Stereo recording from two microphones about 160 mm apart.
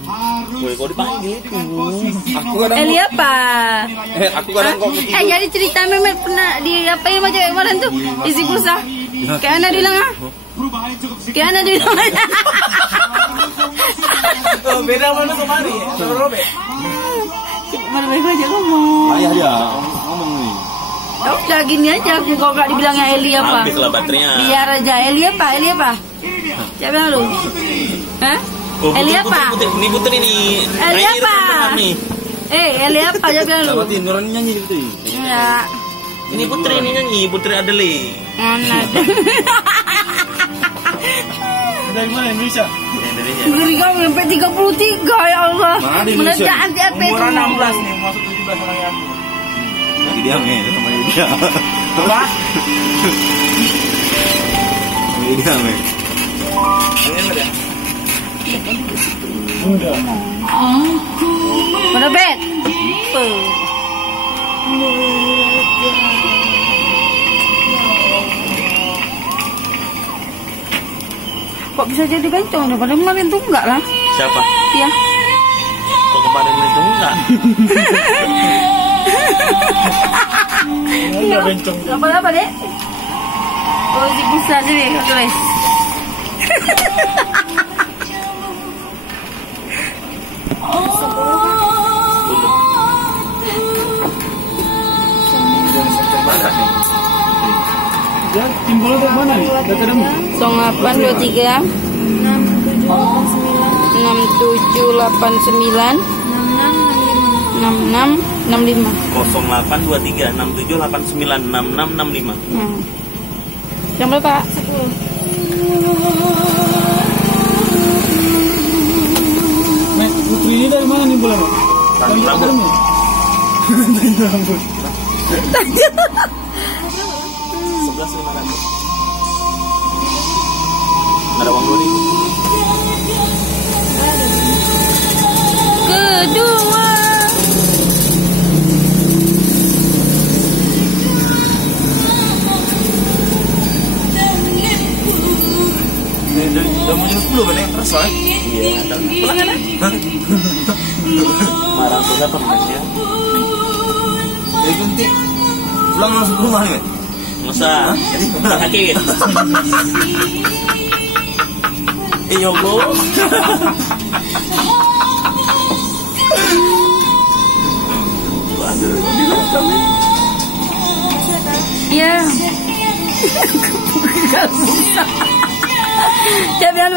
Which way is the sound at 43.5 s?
15° right (ahead or behind).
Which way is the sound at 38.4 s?
20° right (ahead or behind).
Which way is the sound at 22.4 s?
5° right (ahead or behind).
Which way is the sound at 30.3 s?
Centre (ahead or behind).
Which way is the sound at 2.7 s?
10° left (ahead or behind).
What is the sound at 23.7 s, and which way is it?
Speech, 20° left (ahead or behind).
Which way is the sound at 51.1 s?
20° right (ahead or behind).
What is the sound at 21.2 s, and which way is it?
Speech, 15° right (ahead or behind).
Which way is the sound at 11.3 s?
10° right (ahead or behind).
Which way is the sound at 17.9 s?
15° right (ahead or behind).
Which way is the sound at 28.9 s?
15° right (ahead or behind).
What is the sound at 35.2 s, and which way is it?
A woman's voice, 15° right (ahead or behind).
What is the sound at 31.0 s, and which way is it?
A woman's voice, 15° right (ahead or behind).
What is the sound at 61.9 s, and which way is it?
Speech, 15° right (ahead or behind).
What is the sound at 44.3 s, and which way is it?
Speech, 15° right (ahead or behind).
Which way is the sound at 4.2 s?
Centre (ahead or behind).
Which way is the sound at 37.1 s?
25° left (ahead or behind).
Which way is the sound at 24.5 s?
10° right (ahead or behind).